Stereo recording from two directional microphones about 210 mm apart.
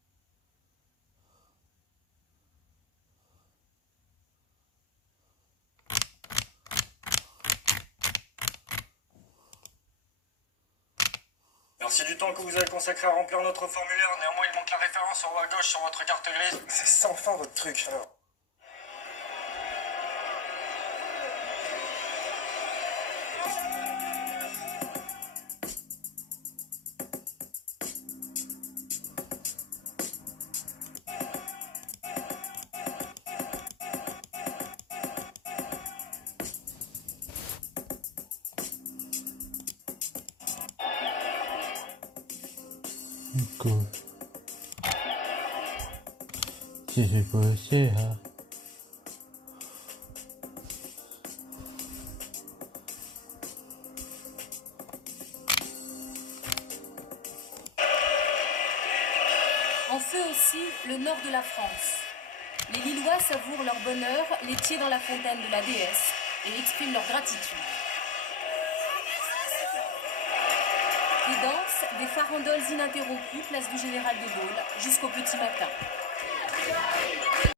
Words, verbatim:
Merci du temps que vous avez consacré à remplir notre formulaire. Néanmoins, il manque la référence en haut à gauche sur votre carte grise. C'est sans fin votre truc, alors. Good. 继续不谢哈。En feu aussi le nord de la France. Les Lillois savourent leur bonheur, laitier dans la fontaine de la déesse, et expriment leur gratitude. Des danses, des farandoles ininterrompues, place du Général de Gaulle, jusqu'au petit matin.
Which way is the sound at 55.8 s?
35° left (ahead or behind).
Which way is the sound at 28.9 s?
35° left (ahead or behind).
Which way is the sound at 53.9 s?
35° left (ahead or behind).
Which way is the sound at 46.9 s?
20° right (ahead or behind).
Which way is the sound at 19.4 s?
35° left (ahead or behind).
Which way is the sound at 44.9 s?
35° left (ahead or behind).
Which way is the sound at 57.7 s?
35° left (ahead or behind).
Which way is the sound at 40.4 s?
35° left (ahead or behind).